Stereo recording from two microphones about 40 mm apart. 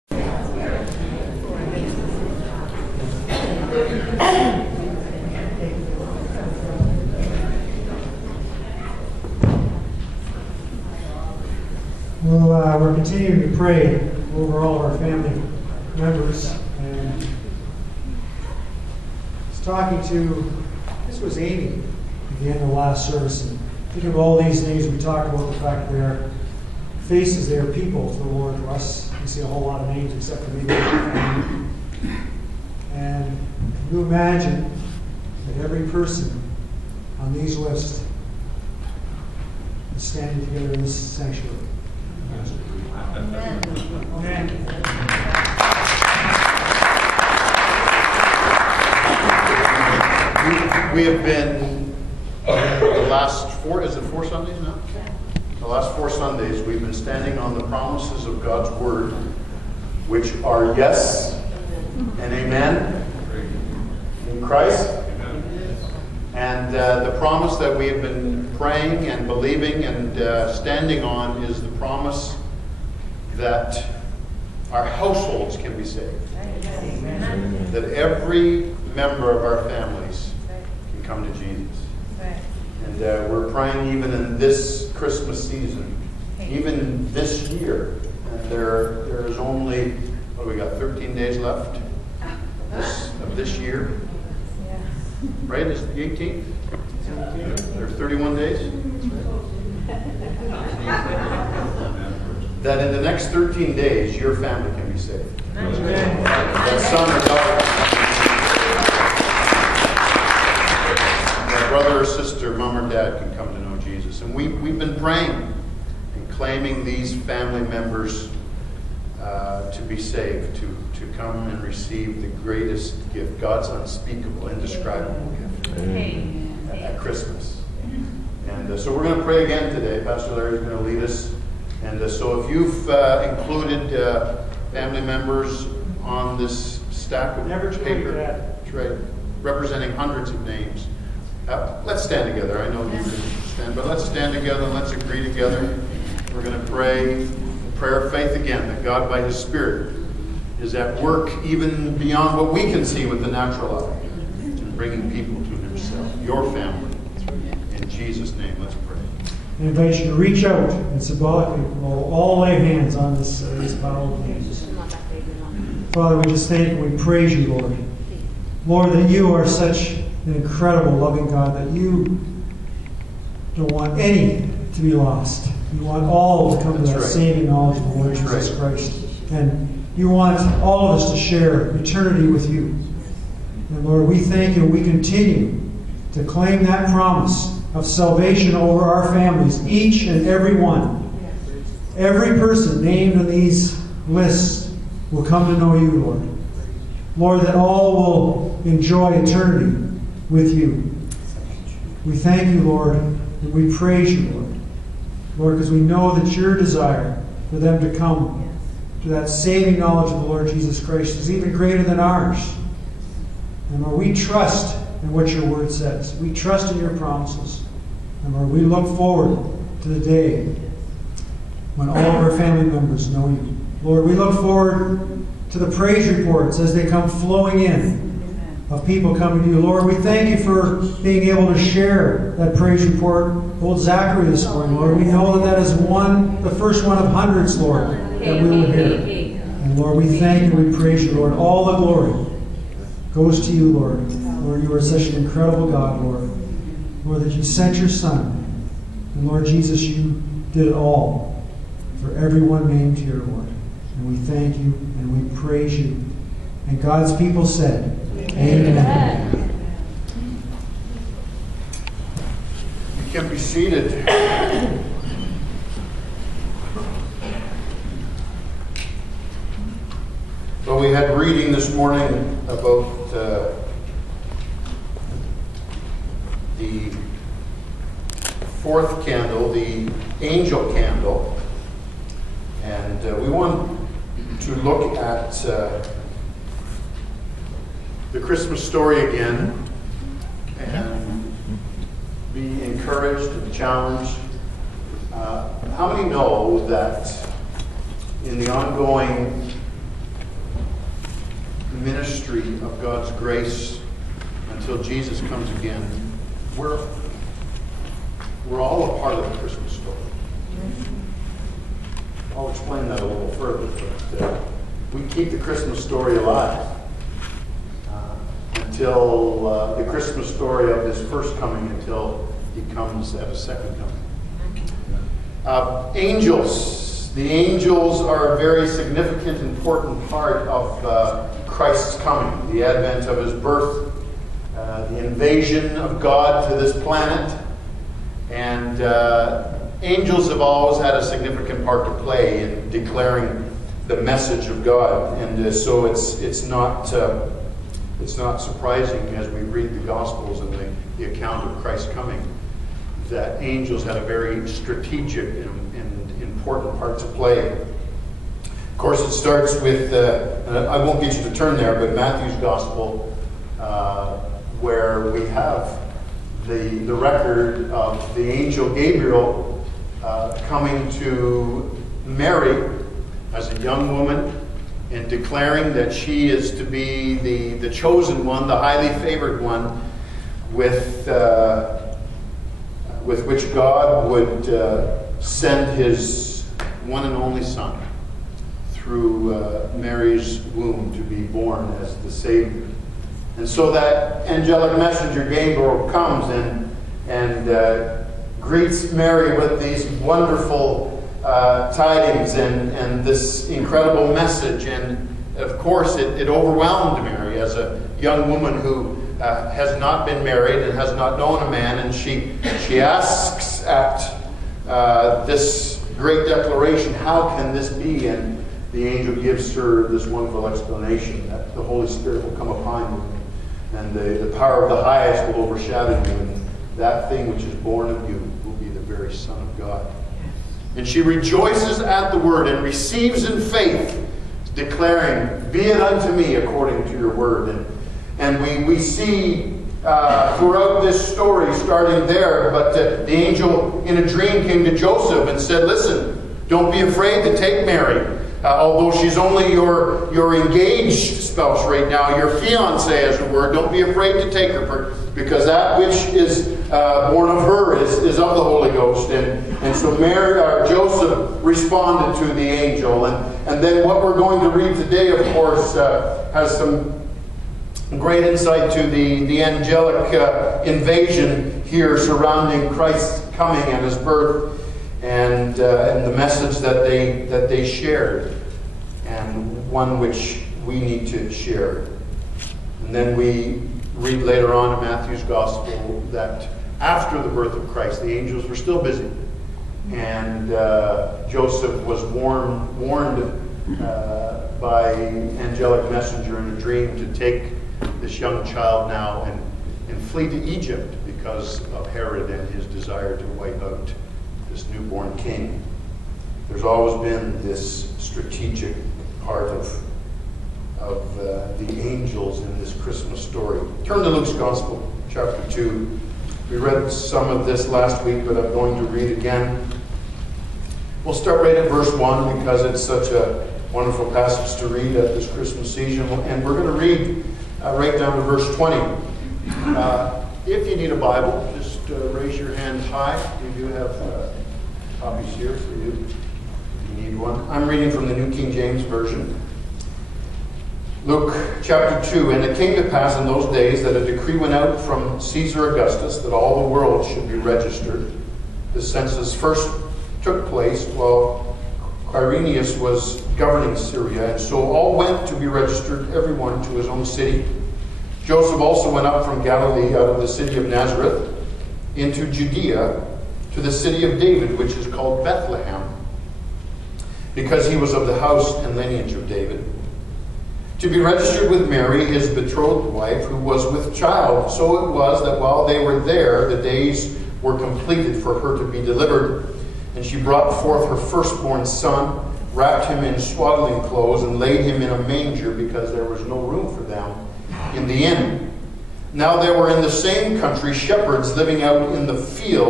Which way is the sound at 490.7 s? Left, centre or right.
Centre.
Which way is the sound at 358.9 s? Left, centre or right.
Left.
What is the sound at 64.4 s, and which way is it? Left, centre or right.
A man's voice, right.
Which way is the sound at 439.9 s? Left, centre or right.
Right.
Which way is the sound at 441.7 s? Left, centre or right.
Right.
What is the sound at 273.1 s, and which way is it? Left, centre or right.
A man's voice, right.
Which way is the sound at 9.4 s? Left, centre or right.
Right.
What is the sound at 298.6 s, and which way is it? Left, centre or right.
A man's voice, centre.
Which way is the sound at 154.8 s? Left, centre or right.
Centre.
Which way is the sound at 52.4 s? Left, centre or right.
Left.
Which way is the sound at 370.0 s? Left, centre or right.
Centre.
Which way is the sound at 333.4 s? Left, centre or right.
Centre.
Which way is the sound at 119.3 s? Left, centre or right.
Centre.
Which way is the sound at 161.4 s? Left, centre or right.
Centre.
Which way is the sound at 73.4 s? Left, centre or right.
Centre.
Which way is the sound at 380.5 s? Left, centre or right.
Centre.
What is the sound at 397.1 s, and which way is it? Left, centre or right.
Speech, right.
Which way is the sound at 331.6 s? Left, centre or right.
Right.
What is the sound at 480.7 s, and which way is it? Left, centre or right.
A man's voice, right.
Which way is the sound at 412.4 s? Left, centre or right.
Centre.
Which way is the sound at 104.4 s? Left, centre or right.
Centre.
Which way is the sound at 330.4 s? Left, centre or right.
Centre.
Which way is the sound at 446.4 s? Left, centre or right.
Centre.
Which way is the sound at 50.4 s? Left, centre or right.
Right.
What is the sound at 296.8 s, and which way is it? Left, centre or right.
A man's voice, centre.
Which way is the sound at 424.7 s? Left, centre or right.
Right.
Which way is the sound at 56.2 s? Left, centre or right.
Centre.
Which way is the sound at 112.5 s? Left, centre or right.
Centre.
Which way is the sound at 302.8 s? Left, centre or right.
Centre.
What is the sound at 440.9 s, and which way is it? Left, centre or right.
A man's voice, left.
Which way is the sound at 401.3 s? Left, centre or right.
Right.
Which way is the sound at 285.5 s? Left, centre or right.
Right.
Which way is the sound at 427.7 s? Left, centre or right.
Centre.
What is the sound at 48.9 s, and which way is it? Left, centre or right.
Applause, right.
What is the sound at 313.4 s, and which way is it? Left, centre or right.
Speech, centre.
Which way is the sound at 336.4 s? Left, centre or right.
Left.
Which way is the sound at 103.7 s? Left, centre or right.
Centre.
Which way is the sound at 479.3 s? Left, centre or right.
Centre.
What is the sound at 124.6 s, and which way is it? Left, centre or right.
A man's voice, centre.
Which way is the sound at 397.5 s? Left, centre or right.
Right.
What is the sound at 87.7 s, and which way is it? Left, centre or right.
Speech, right.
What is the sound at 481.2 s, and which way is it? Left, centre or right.
A man's voice, centre.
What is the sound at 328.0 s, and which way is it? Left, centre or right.
A man's voice, centre.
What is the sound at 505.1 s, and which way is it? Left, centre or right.
A man's voice, right.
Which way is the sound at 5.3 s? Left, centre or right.
Centre.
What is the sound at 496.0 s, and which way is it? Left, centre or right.
A man's voice, left.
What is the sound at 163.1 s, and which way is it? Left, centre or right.
A man's voice, right.